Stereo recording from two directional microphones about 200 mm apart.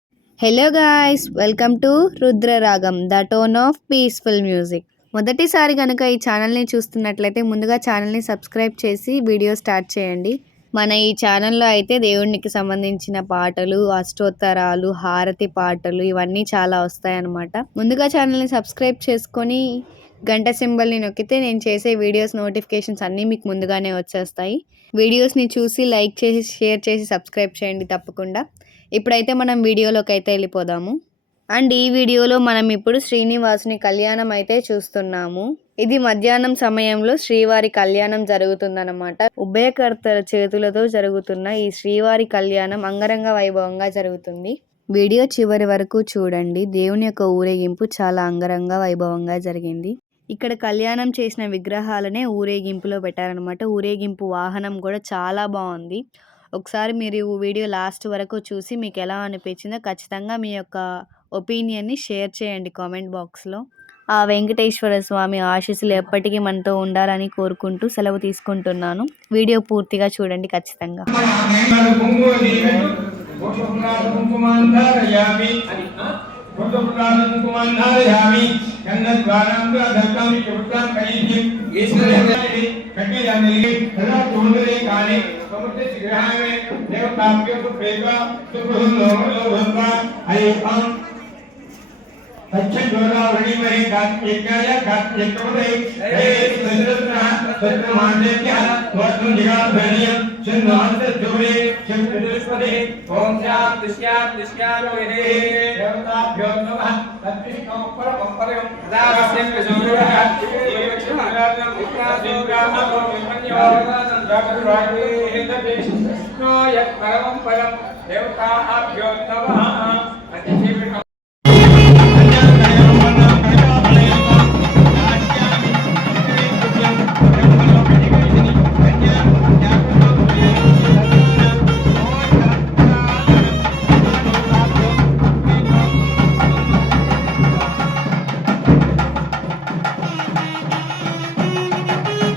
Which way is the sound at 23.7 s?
20° left (ahead or behind).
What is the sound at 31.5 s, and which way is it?
Speech, 10° left (ahead or behind).